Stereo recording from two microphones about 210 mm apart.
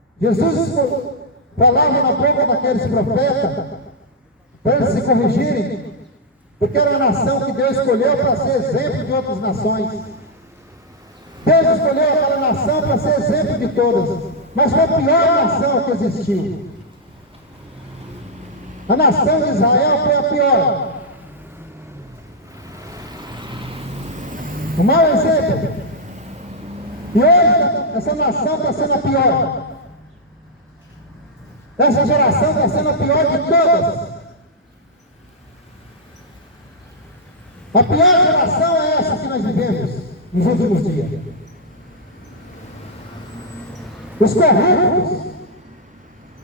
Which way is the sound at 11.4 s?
45° left (ahead or behind).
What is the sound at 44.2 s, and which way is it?
Speech, 50° left (ahead or behind).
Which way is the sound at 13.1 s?
50° left (ahead or behind).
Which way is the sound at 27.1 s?
50° left (ahead or behind).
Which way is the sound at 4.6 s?
45° left (ahead or behind).